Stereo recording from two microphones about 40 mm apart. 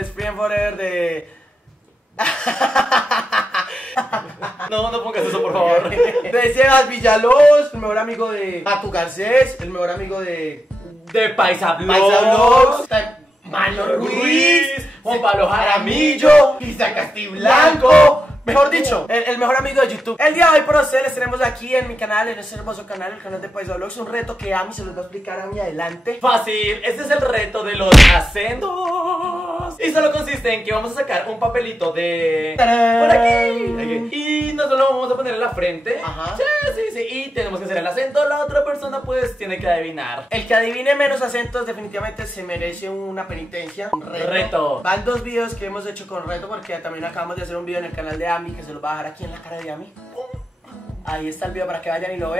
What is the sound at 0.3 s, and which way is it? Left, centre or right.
Music, centre.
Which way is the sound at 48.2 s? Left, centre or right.
Left.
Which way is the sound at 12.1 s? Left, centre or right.
Left.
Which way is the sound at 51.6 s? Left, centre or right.
Left.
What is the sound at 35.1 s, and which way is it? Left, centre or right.
A man's voice, centre.